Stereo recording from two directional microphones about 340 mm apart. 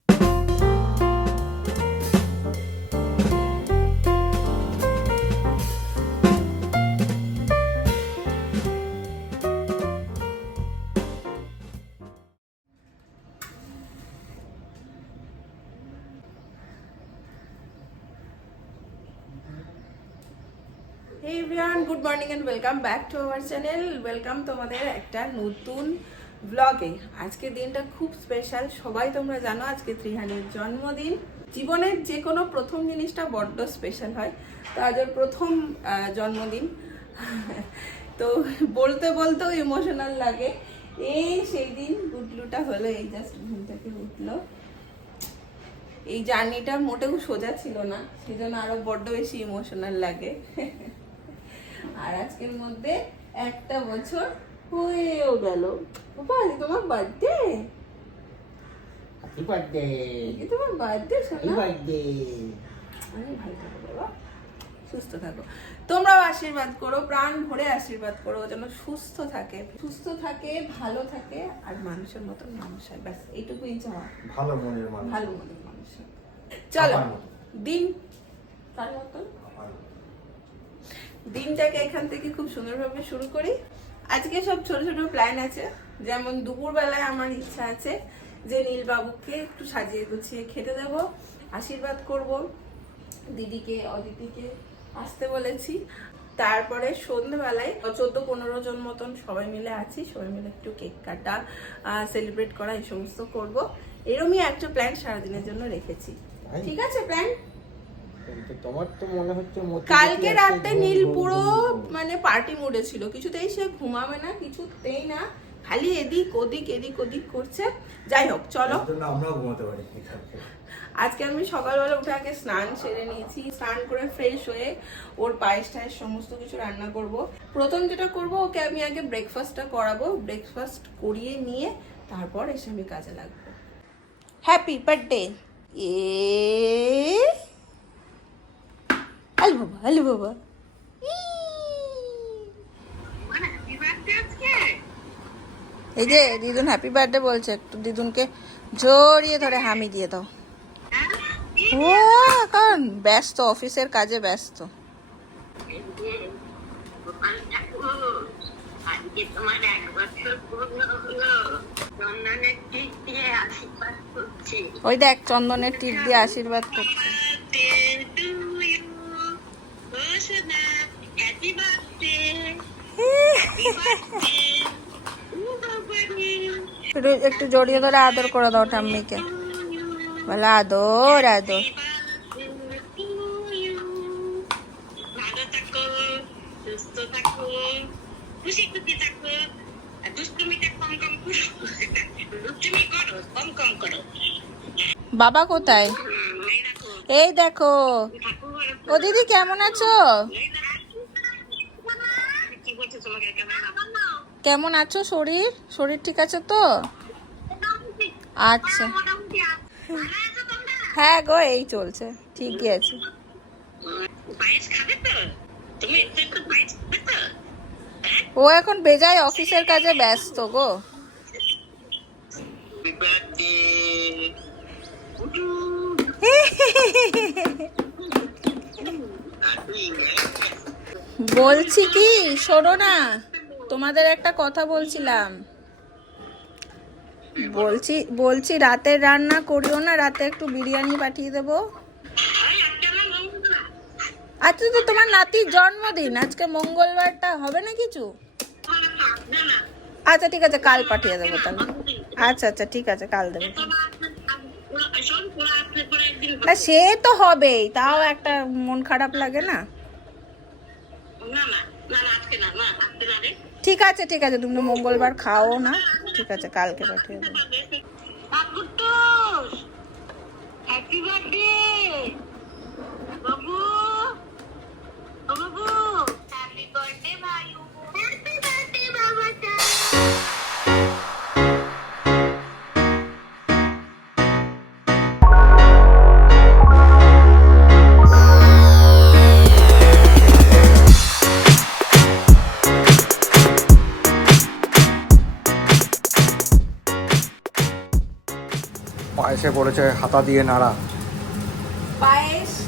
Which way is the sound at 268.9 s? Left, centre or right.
Centre.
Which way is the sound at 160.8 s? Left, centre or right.
Centre.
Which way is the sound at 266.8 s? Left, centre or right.
Centre.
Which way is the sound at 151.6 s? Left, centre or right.
Centre.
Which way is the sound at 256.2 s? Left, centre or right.
Centre.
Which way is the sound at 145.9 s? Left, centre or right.
Centre.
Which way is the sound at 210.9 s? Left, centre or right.
Centre.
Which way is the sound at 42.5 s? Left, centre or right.
Centre.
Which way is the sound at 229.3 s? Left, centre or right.
Centre.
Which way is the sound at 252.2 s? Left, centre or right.
Centre.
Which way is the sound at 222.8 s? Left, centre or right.
Centre.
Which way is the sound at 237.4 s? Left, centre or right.
Centre.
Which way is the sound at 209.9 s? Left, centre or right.
Centre.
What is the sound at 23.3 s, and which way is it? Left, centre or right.
A woman's voice, centre.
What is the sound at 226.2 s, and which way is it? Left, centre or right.
Speech, centre.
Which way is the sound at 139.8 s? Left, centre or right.
Centre.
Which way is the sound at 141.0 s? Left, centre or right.
Centre.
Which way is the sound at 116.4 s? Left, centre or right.
Centre.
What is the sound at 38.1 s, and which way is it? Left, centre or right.
A woman's voice, centre.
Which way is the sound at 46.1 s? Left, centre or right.
Centre.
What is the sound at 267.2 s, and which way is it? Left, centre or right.
Frog, centre.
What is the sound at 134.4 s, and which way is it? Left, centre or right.
A woman's voice, centre.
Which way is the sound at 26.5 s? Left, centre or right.
Centre.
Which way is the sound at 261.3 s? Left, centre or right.
Centre.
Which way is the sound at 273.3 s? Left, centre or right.
Centre.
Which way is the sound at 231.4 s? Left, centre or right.
Centre.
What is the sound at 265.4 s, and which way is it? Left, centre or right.
Speech, centre.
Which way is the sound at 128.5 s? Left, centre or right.
Centre.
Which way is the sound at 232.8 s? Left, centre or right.
Centre.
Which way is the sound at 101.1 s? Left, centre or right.
Centre.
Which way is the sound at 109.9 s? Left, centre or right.
Centre.